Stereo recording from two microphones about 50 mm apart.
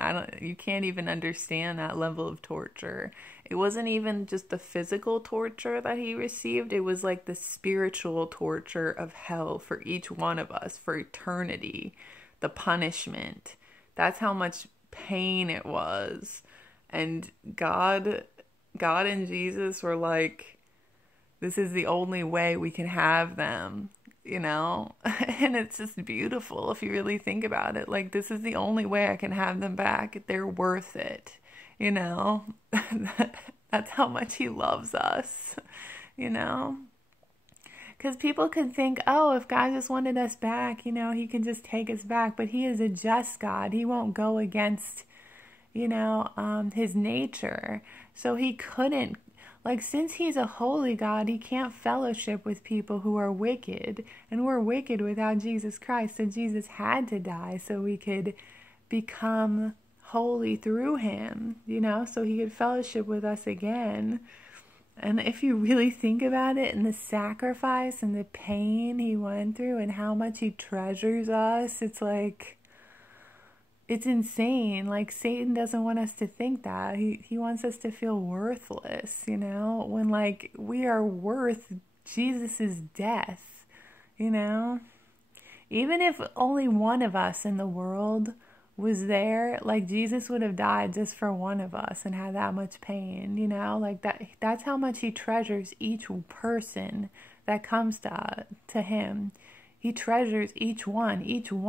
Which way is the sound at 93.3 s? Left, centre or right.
Right.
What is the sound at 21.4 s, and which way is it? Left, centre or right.
Speech, right.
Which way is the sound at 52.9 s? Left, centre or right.
Right.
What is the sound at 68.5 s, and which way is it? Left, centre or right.
Speech, right.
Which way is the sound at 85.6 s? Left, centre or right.
Right.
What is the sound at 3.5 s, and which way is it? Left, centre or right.
Speech, right.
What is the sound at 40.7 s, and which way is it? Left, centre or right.
Speech, right.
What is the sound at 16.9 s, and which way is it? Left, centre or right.
Speech, right.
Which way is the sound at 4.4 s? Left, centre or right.
Centre.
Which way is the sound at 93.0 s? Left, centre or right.
Right.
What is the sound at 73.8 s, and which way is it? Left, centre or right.
Speech, right.